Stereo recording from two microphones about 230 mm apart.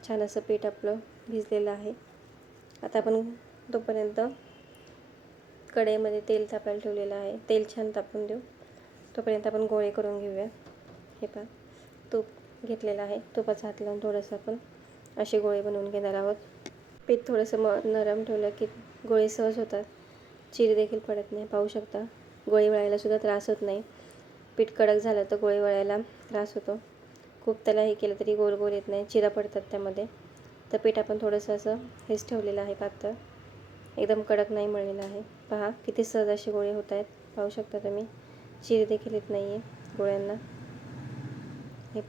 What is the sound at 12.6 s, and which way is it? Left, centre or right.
A woman's voice, centre.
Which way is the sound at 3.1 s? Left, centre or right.
Centre.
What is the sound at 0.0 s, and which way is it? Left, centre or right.
A woman's voice, centre.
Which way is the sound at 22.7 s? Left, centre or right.
Centre.